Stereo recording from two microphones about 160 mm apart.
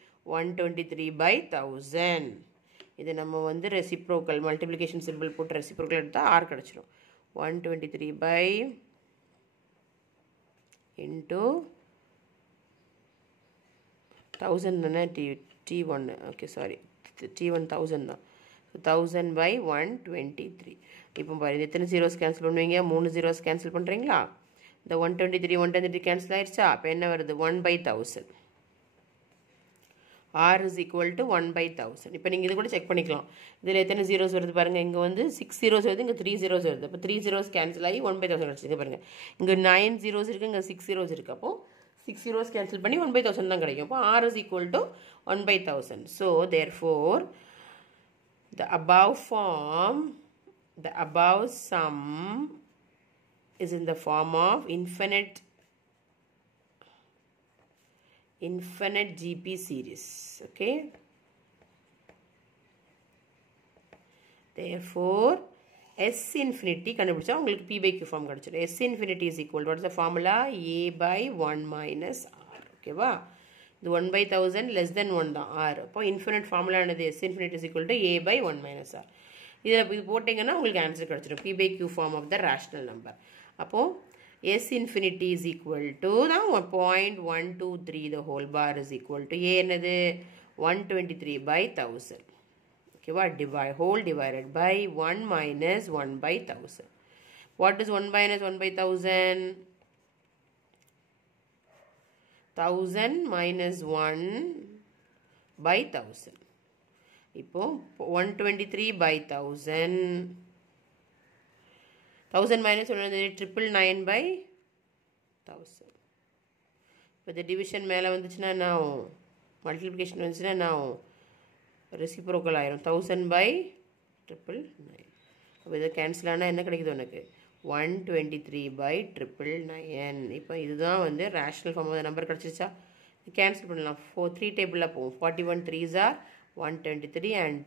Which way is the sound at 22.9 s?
60° right (ahead or behind).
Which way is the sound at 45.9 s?
50° right (ahead or behind).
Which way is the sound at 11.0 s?
65° right (ahead or behind).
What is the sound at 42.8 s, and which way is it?
Speech, 35° right (ahead or behind).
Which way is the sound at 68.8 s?
50° right (ahead or behind).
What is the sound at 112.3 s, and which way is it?
Speech, 55° right (ahead or behind).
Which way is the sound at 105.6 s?
55° right (ahead or behind).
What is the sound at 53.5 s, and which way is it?
Speech, 45° right (ahead or behind).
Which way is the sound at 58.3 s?
45° right (ahead or behind).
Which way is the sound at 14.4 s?
65° right (ahead or behind).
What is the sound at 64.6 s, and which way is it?
Speech, 55° right (ahead or behind).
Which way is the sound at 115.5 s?
55° right (ahead or behind).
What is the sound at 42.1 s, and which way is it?
A woman's voice, 25° right (ahead or behind).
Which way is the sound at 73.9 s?
55° right (ahead or behind).